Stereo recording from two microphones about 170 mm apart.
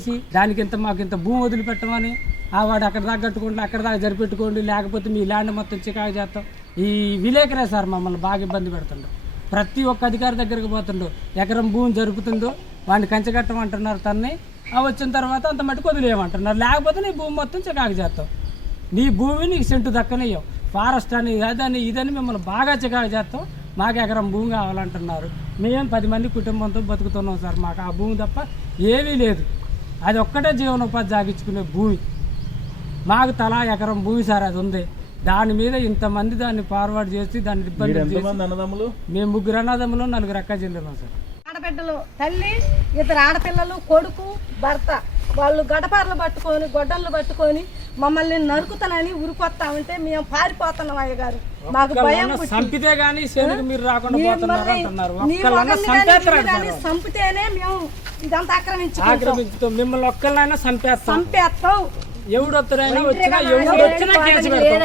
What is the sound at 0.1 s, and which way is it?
A woman's voice, 15° left (ahead or behind).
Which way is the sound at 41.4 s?
5° right (ahead or behind).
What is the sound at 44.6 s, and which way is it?
A woman's voice, 10° left (ahead or behind).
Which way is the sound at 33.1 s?
15° left (ahead or behind).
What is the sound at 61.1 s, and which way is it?
A woman's voice, 15° left (ahead or behind).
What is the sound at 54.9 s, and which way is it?
Speech, 40° left (ahead or behind).